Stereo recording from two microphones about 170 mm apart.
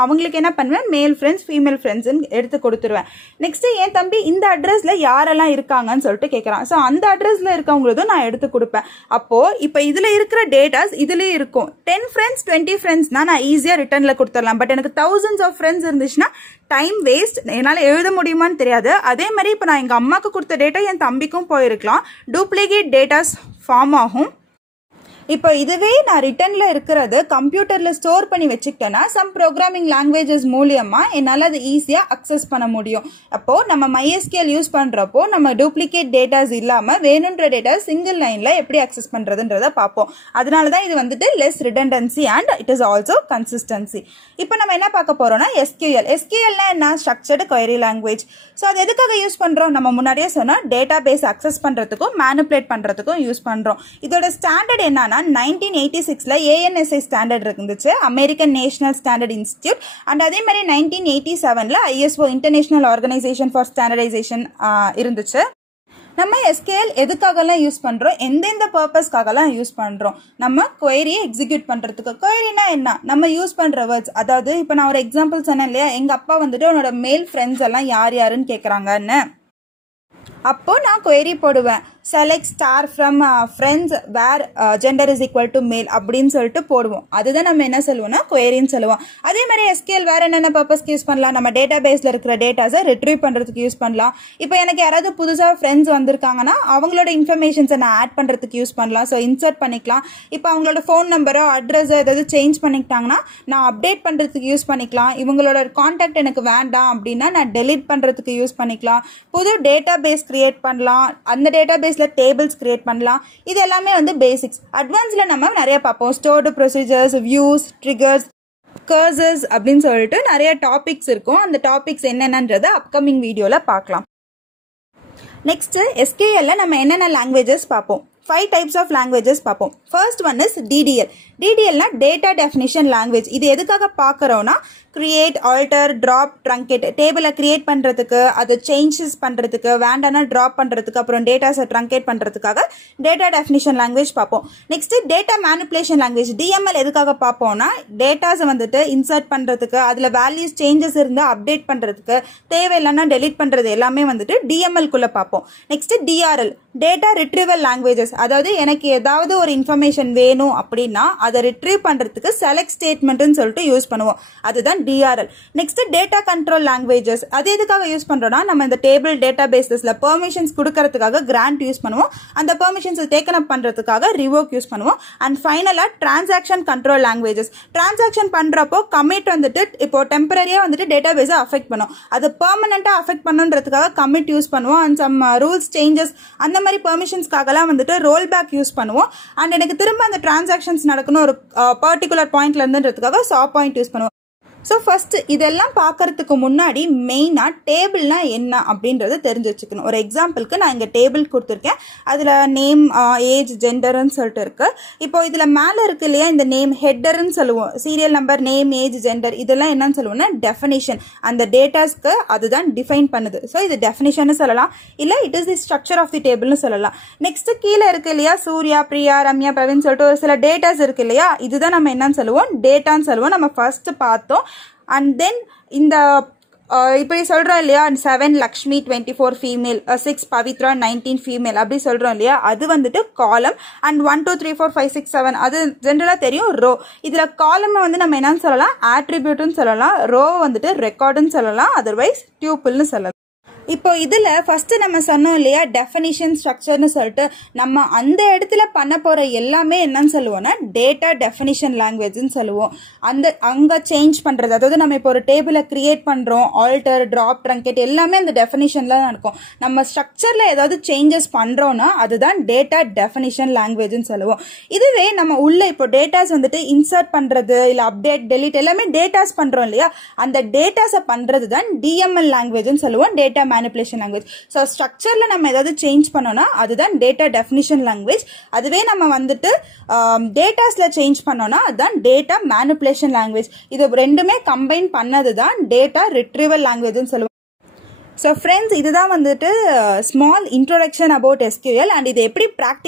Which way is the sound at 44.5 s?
45° right (ahead or behind).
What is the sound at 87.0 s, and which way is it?
Speech, 55° right (ahead or behind).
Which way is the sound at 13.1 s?
10° left (ahead or behind).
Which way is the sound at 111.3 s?
50° right (ahead or behind).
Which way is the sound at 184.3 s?
20° right (ahead or behind).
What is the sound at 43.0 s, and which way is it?
Speech, 20° right (ahead or behind).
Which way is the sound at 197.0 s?
45° right (ahead or behind).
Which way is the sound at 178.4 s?
10° right (ahead or behind).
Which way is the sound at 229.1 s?
30° right (ahead or behind).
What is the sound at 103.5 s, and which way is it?
Speech, 50° right (ahead or behind).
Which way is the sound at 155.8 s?
45° right (ahead or behind).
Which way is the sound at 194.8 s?
50° right (ahead or behind).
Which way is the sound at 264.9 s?
25° right (ahead or behind).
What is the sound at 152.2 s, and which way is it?
A woman's voice, 40° right (ahead or behind).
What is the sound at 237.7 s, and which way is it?
A woman's voice, 25° right (ahead or behind).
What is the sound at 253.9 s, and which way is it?
A woman's voice, 35° right (ahead or behind).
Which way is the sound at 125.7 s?
30° right (ahead or behind).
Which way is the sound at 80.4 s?
25° right (ahead or behind).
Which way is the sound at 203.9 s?
20° right (ahead or behind).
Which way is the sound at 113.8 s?
25° right (ahead or behind).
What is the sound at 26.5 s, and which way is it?
A woman's voice, 45° right (ahead or behind).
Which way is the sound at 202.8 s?
35° right (ahead or behind).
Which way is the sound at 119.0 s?
70° right (ahead or behind).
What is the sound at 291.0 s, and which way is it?
A woman's voice, 45° right (ahead or behind).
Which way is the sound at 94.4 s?
50° right (ahead or behind).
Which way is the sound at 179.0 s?
40° right (ahead or behind).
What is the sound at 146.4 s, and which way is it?
A woman's voice, 40° right (ahead or behind).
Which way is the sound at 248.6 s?
50° right (ahead or behind).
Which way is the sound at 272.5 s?
45° right (ahead or behind).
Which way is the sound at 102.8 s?
30° right (ahead or behind).